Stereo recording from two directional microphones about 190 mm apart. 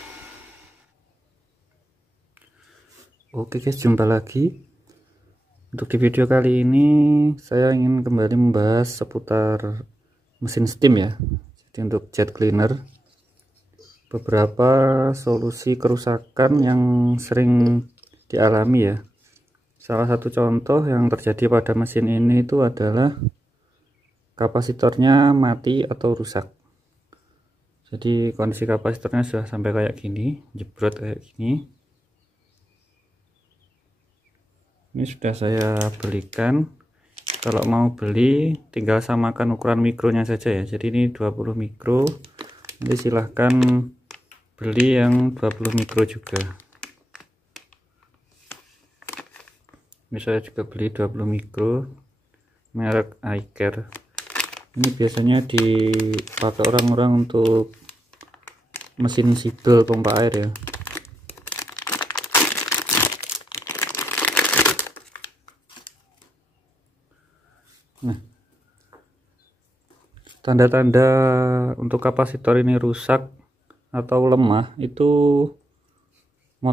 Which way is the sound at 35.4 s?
20° right (ahead or behind).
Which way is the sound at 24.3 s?
20° right (ahead or behind).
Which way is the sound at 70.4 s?
20° right (ahead or behind).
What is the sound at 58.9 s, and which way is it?
Speech, 20° right (ahead or behind).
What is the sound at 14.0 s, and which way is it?
Speech, 10° right (ahead or behind).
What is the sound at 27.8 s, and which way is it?
Speech, 25° right (ahead or behind).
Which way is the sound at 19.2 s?
15° right (ahead or behind).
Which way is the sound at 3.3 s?
15° right (ahead or behind).